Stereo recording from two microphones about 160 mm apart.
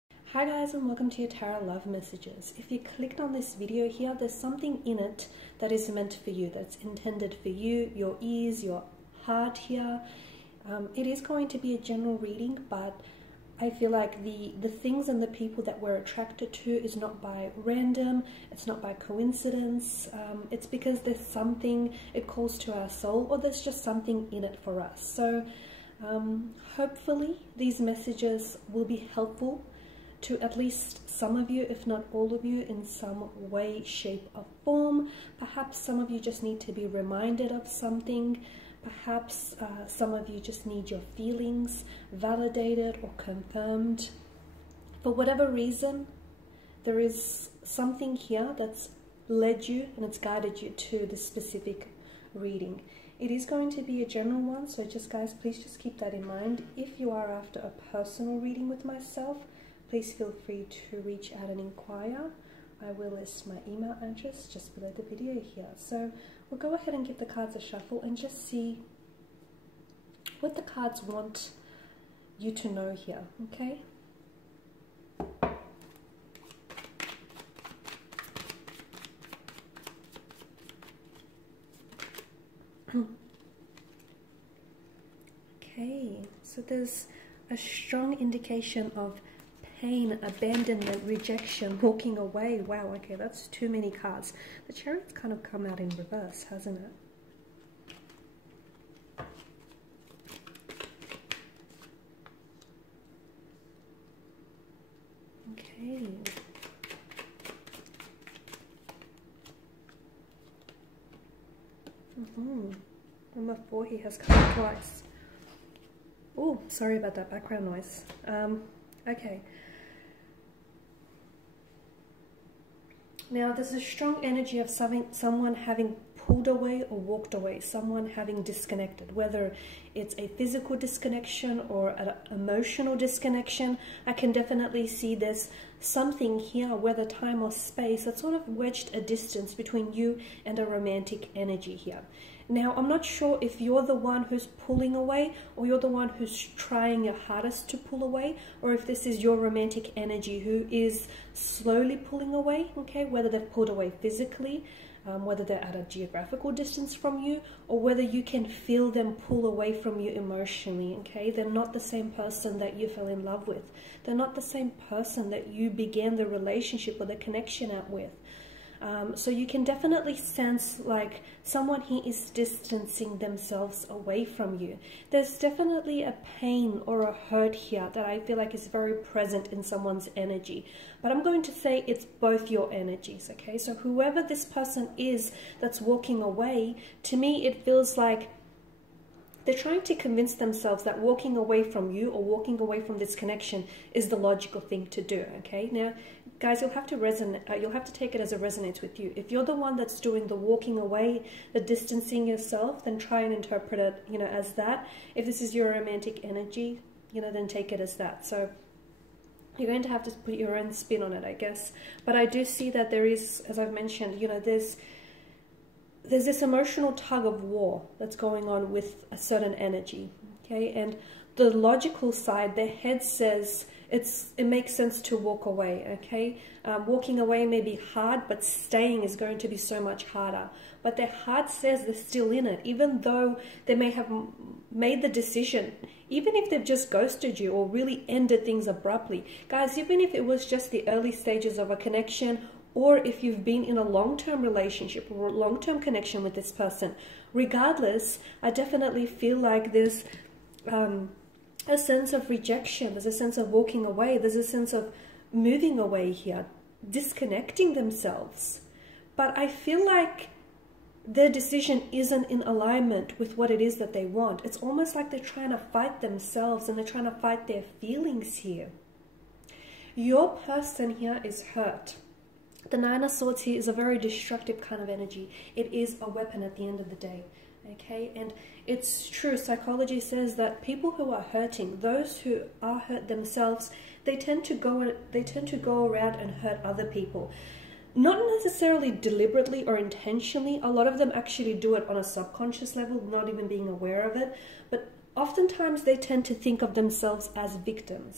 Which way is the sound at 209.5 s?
40° right (ahead or behind).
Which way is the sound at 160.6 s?
40° right (ahead or behind).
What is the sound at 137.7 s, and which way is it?
Speech, 45° right (ahead or behind).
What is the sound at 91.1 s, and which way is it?
Speech, 70° right (ahead or behind).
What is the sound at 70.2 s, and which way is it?
A woman's voice, 30° right (ahead or behind).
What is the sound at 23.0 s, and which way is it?
A woman's voice, 35° right (ahead or behind).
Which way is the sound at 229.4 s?
45° right (ahead or behind).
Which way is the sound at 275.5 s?
45° right (ahead or behind).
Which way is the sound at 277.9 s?
50° right (ahead or behind).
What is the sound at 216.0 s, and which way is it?
A woman's voice, 45° right (ahead or behind).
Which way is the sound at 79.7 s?
35° right (ahead or behind).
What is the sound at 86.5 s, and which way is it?
Speech, 60° right (ahead or behind).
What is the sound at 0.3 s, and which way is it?
A woman's voice, 35° right (ahead or behind).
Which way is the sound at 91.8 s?
70° right (ahead or behind).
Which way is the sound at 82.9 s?
60° right (ahead or behind).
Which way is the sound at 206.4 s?
40° right (ahead or behind).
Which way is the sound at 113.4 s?
65° right (ahead or behind).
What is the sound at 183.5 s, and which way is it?
A woman's voice, 45° right (ahead or behind).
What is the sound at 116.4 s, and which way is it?
Speech, 55° right (ahead or behind).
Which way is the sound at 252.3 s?
40° right (ahead or behind).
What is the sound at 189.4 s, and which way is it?
A woman's voice, 45° right (ahead or behind).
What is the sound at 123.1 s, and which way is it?
A woman's voice, 50° right (ahead or behind).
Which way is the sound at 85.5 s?
55° right (ahead or behind).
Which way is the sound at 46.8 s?
35° right (ahead or behind).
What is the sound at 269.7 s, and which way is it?
A woman's voice, 45° right (ahead or behind).